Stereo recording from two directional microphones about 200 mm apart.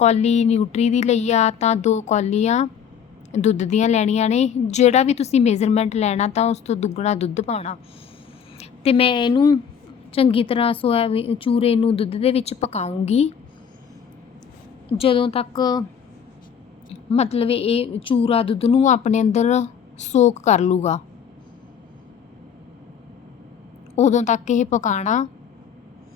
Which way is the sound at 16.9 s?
30° left (ahead or behind).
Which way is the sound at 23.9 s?
35° left (ahead or behind).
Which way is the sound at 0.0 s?
35° left (ahead or behind).